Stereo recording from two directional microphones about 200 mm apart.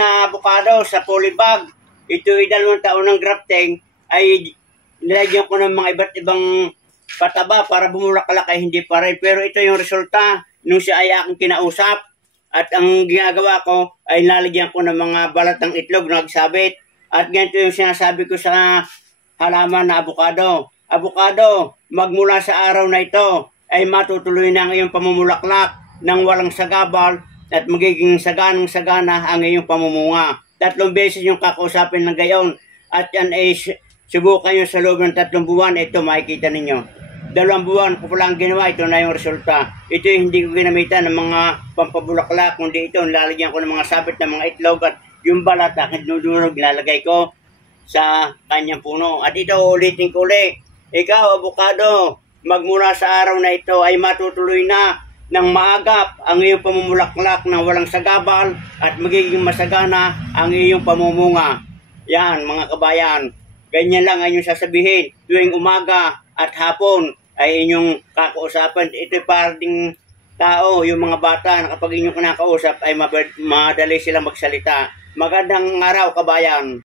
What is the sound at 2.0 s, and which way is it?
Speech, 50° left (ahead or behind).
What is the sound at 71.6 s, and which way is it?
A man's voice, 55° left (ahead or behind).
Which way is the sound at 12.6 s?
70° left (ahead or behind).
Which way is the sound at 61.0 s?
55° left (ahead or behind).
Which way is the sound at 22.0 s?
55° left (ahead or behind).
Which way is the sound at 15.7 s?
60° left (ahead or behind).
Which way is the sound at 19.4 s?
55° left (ahead or behind).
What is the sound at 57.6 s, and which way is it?
A man's voice, 50° left (ahead or behind).